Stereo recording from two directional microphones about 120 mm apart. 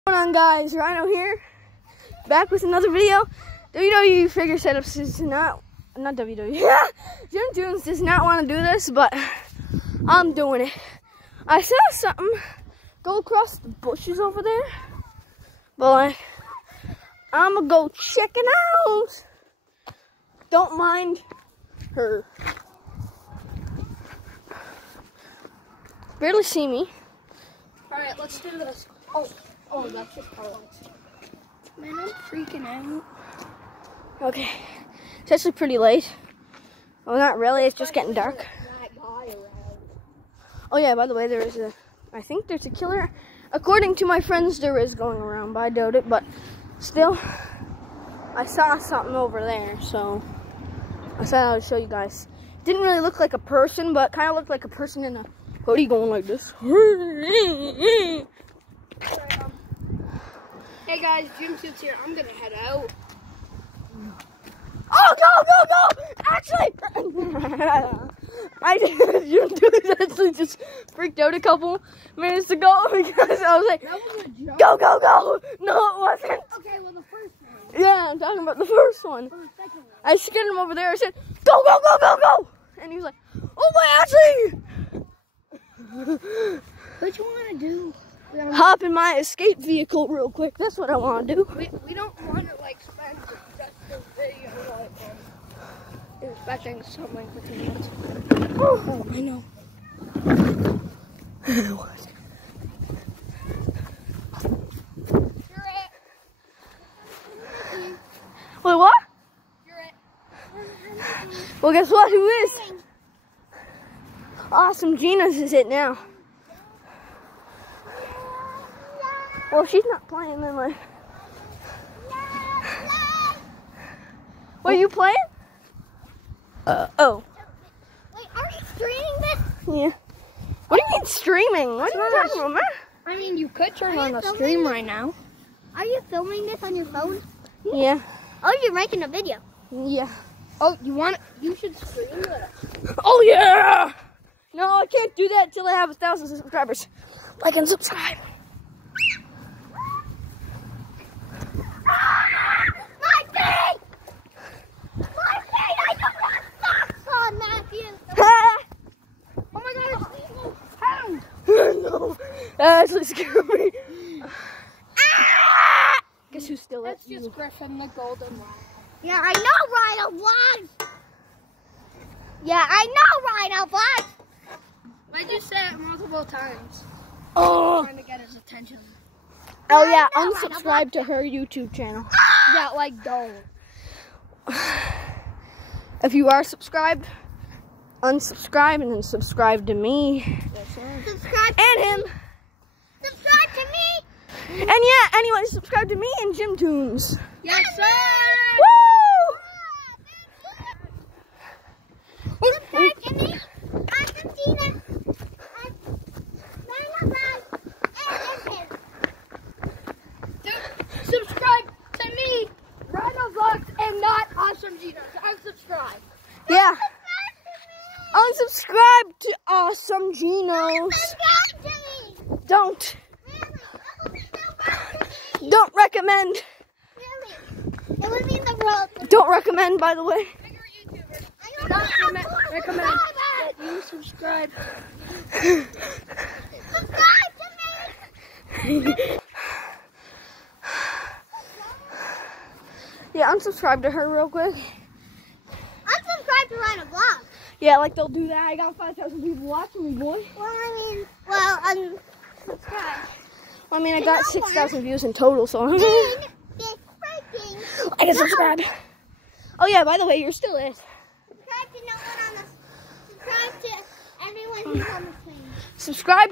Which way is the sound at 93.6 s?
90° left.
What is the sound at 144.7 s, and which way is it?
Speech, 40° left (ahead or behind).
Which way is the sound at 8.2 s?
20° left (ahead or behind).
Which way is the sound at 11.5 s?
15° right (ahead or behind).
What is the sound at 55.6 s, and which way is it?
Speech, 5° left (ahead or behind).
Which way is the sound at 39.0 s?
35° left (ahead or behind).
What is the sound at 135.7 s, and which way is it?
Speech, 15° right (ahead or behind).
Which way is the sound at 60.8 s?
85° right.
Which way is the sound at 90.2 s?
45° right (ahead or behind).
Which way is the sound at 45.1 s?
35° left (ahead or behind).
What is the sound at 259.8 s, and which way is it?
Speech, 80° left.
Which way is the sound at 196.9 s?
35° right (ahead or behind).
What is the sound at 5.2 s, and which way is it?
A woman's voice, 30° right (ahead or behind).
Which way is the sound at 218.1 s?
30° left (ahead or behind).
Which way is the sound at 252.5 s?
15° left (ahead or behind).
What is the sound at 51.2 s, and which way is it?
A woman's voice, 30° left (ahead or behind).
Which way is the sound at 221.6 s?
55° left (ahead or behind).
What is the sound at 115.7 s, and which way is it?
A woman's voice, 10° left (ahead or behind).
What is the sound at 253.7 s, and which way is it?
Speech, 75° left (ahead or behind).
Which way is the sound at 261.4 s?
50° left (ahead or behind).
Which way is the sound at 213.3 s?
5° right (ahead or behind).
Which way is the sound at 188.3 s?
15° right (ahead or behind).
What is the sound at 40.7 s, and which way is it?
Speech, 35° left (ahead or behind).